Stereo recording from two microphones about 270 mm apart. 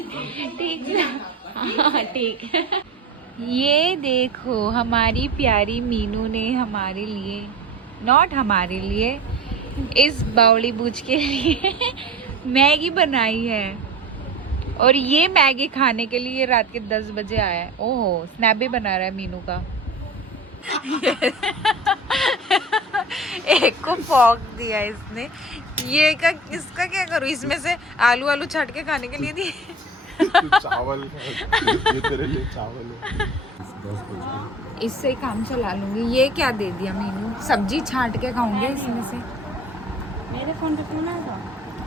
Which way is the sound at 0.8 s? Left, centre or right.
Centre.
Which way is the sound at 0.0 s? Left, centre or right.
Centre.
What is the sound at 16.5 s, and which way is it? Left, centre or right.
Speech, right.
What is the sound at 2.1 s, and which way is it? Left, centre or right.
Speech, centre.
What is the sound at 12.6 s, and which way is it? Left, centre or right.
Speech, centre.